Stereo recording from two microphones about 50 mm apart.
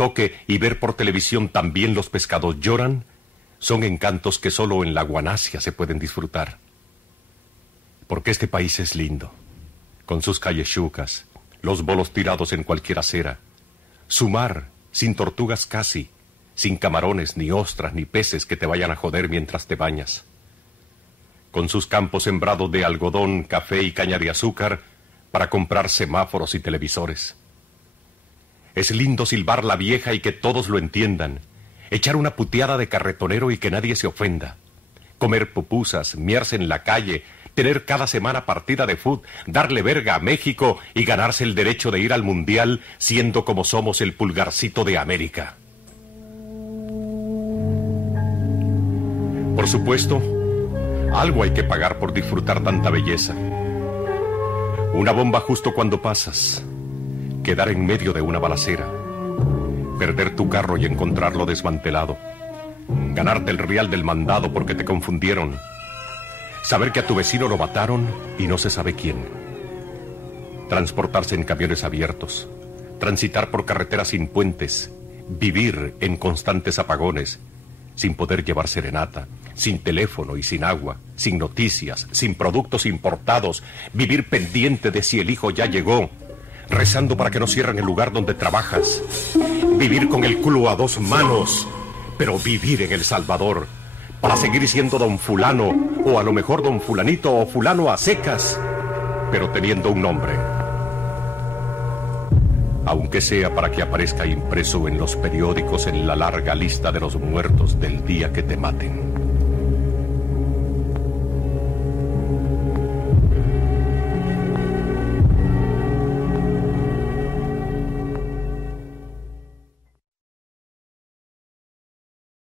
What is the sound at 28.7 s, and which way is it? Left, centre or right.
Speech, right.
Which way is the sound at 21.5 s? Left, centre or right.
Right.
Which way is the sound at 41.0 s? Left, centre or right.
Right.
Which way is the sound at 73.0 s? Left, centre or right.
Right.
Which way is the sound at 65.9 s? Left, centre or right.
Right.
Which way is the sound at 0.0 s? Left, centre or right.
Right.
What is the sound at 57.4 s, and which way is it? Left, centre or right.
Speech, right.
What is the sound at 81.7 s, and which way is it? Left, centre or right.
Speech, right.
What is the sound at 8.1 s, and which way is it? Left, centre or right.
Speech, right.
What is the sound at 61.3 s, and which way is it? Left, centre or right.
Speech, right.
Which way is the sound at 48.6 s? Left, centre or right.
Right.